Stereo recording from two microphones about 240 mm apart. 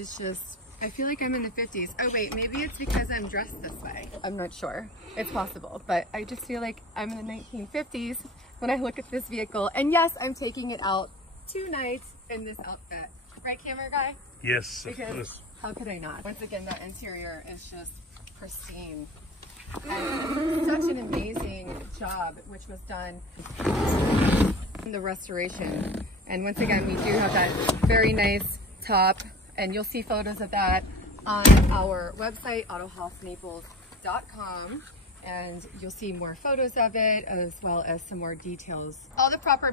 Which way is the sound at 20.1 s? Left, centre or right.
Centre.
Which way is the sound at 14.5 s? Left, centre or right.
Centre.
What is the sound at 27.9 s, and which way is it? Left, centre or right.
Speech, right.